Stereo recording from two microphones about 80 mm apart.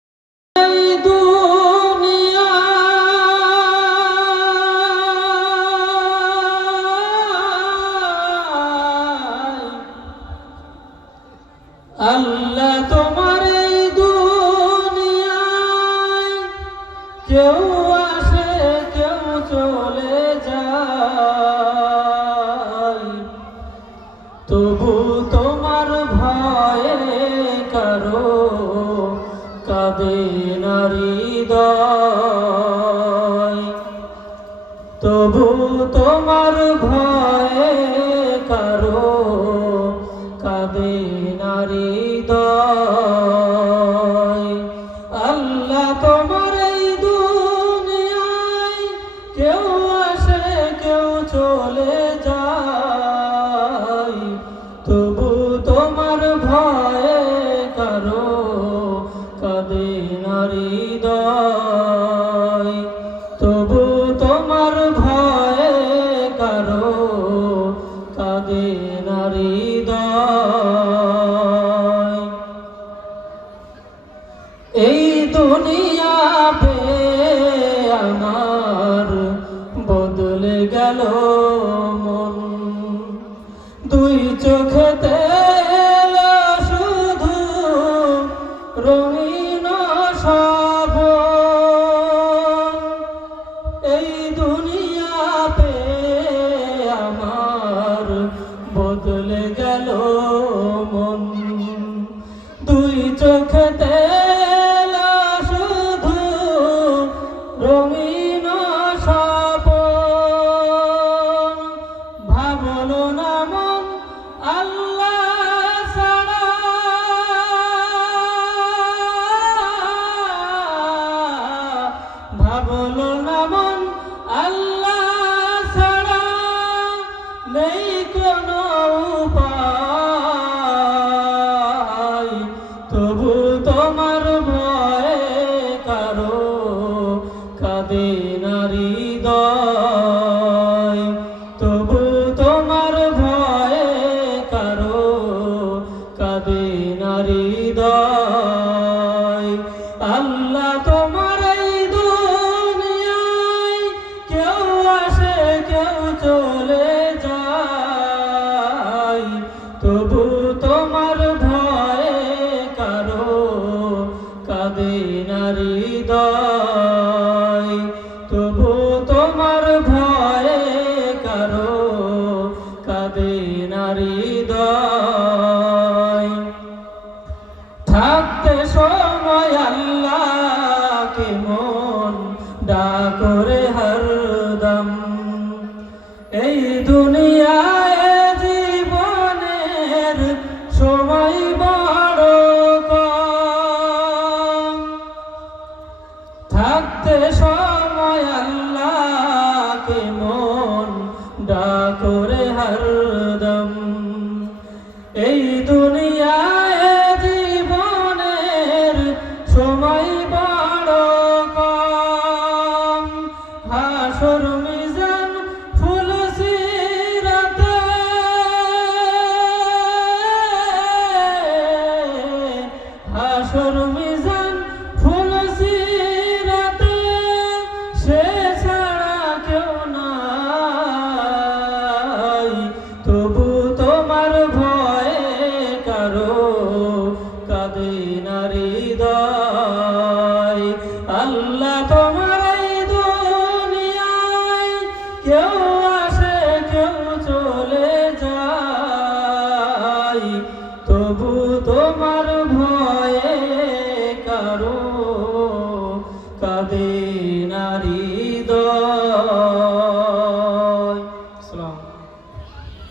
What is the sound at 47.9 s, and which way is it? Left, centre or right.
Music, left.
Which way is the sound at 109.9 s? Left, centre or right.
Centre.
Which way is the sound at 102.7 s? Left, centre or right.
Left.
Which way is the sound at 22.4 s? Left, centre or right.
Left.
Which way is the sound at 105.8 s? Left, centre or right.
Left.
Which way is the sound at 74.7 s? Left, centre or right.
Left.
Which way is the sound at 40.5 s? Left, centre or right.
Left.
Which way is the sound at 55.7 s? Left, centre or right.
Left.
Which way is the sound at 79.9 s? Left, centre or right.
Left.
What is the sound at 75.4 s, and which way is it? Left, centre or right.
Music, left.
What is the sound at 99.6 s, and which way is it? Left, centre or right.
Music, left.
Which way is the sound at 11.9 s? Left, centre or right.
Left.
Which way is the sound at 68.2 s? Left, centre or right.
Left.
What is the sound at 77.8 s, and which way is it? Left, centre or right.
Music, left.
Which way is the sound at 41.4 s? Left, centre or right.
Left.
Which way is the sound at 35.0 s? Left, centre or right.
Left.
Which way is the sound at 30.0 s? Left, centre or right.
Left.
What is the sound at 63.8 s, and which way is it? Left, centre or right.
Music, left.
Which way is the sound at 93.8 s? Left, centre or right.
Left.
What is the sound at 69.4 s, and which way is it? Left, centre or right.
Music, left.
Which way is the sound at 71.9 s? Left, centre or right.
Left.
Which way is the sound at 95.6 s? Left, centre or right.
Left.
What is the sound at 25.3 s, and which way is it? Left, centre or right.
Music, left.